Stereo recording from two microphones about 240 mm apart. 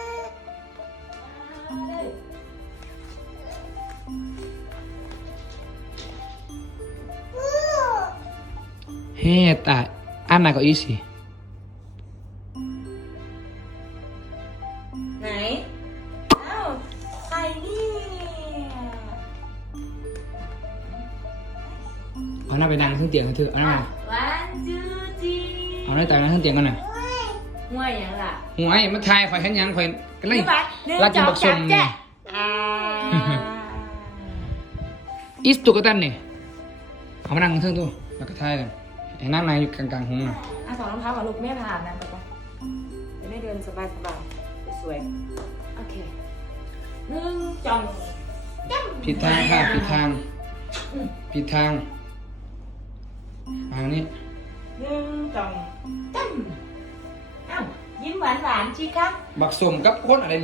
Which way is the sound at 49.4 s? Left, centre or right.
Left.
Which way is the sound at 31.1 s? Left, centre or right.
Centre.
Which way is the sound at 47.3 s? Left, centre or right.
Centre.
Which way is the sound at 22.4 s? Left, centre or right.
Left.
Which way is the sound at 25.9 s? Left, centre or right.
Left.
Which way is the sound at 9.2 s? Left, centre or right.
Centre.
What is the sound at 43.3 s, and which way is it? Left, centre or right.
A woman's voice, centre.